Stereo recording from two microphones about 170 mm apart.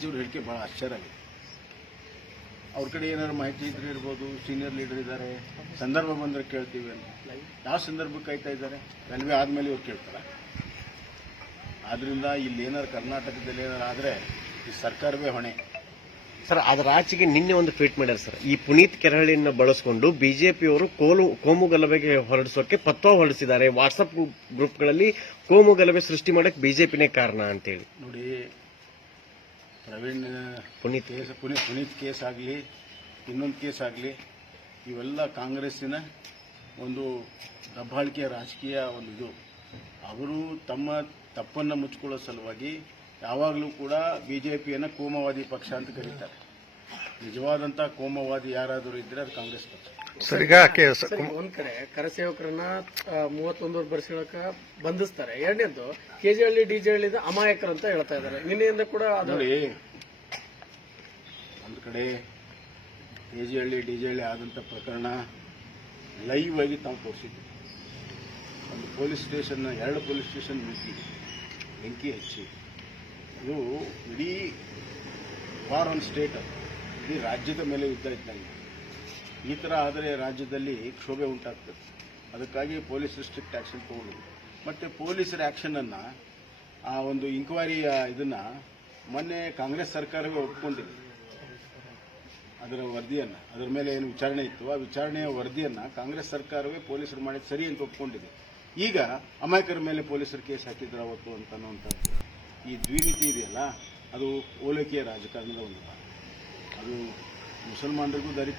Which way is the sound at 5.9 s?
5° right (ahead or behind).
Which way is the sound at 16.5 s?
25° left (ahead or behind).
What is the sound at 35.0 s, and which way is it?
A man's voice, centre (ahead or behind).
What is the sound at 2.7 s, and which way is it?
Speech, centre (ahead or behind).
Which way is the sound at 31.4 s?
Centre (ahead or behind).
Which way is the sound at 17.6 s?
50° left (ahead or behind).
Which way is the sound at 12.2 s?
Centre (ahead or behind).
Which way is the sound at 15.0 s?
Centre (ahead or behind).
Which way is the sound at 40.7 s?
5° right (ahead or behind).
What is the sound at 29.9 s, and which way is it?
A man's voice, centre (ahead or behind).